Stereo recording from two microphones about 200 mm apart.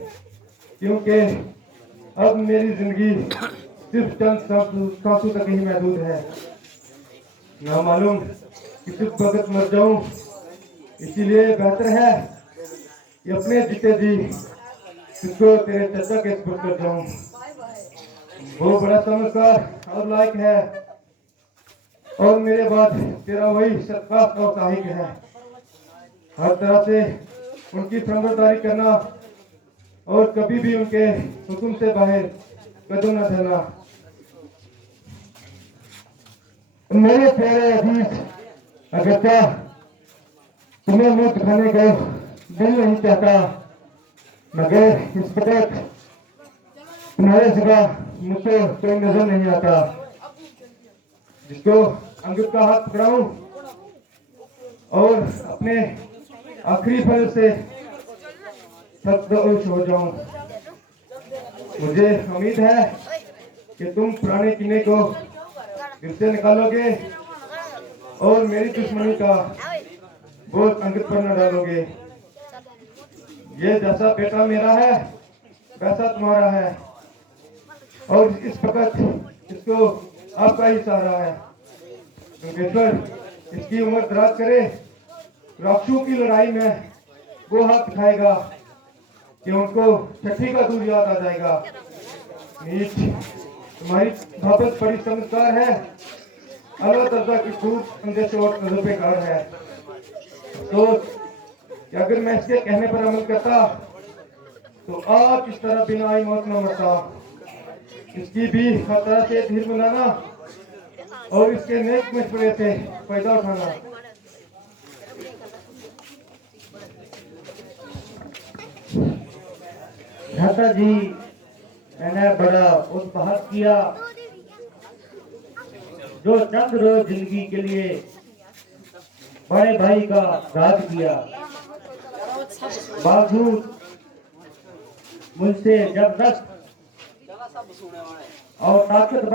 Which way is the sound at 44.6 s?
45° left (ahead or behind).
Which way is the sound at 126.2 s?
45° left (ahead or behind).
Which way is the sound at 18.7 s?
40° left (ahead or behind).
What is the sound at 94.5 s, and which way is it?
A man's voice, 45° left (ahead or behind).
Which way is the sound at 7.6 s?
40° left (ahead or behind).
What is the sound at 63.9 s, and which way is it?
A man's voice, 50° left (ahead or behind).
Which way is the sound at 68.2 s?
45° left (ahead or behind).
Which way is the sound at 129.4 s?
45° left (ahead or behind).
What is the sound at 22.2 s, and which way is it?
Speech, 45° left (ahead or behind).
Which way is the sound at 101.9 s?
45° left (ahead or behind).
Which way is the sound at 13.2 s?
40° left (ahead or behind).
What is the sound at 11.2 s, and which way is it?
Speech, 40° left (ahead or behind).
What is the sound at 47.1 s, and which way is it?
A man's voice, 45° left (ahead or behind).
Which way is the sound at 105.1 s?
45° left (ahead or behind).